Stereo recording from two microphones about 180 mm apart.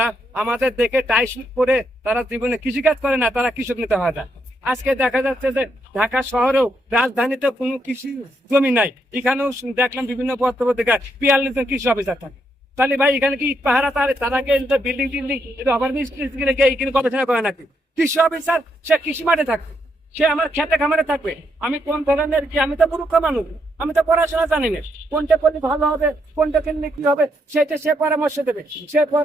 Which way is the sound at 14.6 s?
5° right (ahead or behind).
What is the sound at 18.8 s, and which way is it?
A man's voice, 10° right (ahead or behind).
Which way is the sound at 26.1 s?
Centre (ahead or behind).